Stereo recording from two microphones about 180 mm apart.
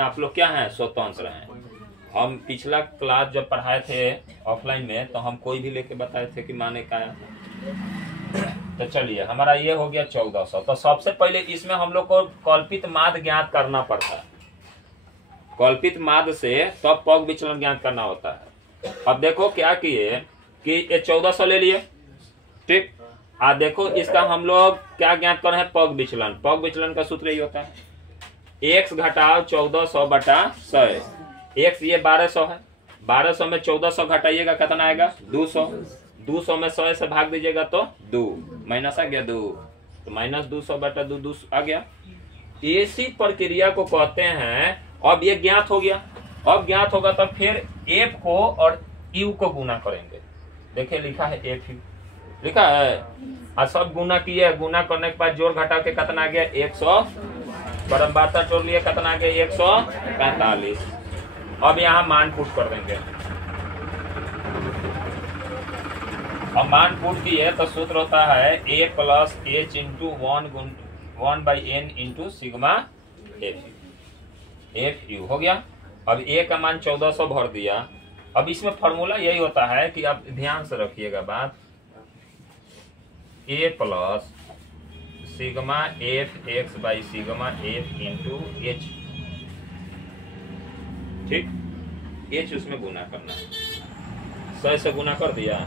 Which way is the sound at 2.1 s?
45° right (ahead or behind).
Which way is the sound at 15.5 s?
40° right (ahead or behind).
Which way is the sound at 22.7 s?
45° right (ahead or behind).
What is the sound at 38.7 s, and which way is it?
A man's voice, 45° right (ahead or behind).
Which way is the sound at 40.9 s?
40° right (ahead or behind).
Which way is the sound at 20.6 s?
25° right (ahead or behind).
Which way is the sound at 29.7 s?
30° right (ahead or behind).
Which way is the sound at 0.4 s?
45° right (ahead or behind).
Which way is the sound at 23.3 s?
25° right (ahead or behind).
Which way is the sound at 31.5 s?
30° right (ahead or behind).